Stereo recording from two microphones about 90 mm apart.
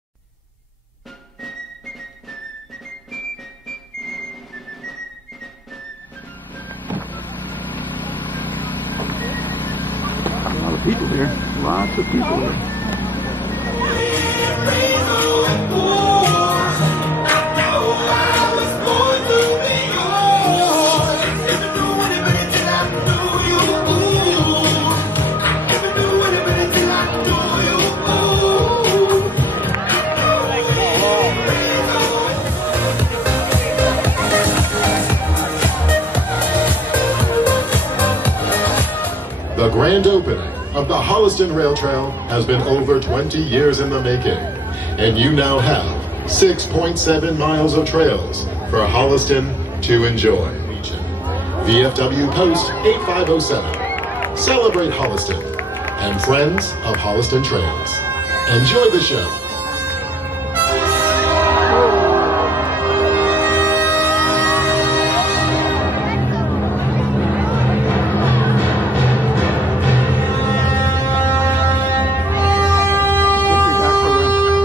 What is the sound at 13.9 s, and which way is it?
Music, 20° left (ahead or behind).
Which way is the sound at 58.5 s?
20° right (ahead or behind).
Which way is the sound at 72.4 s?
20° right (ahead or behind).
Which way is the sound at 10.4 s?
20° left (ahead or behind).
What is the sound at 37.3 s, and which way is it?
Music, 20° left (ahead or behind).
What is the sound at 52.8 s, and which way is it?
Speech, 20° right (ahead or behind).